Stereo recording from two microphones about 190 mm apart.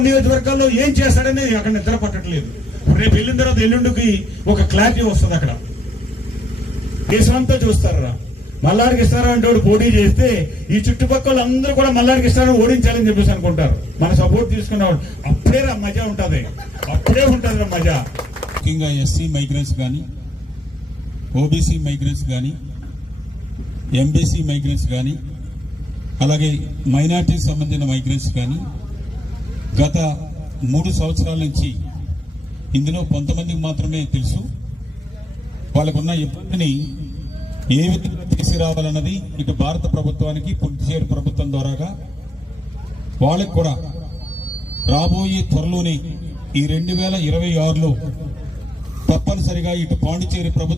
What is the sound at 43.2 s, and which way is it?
A man's voice, 35° right (ahead or behind).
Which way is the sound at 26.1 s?
35° right (ahead or behind).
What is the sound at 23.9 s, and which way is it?
A man's voice, 35° right (ahead or behind).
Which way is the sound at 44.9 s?
35° right (ahead or behind).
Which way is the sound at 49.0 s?
35° right (ahead or behind).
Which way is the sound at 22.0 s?
35° right (ahead or behind).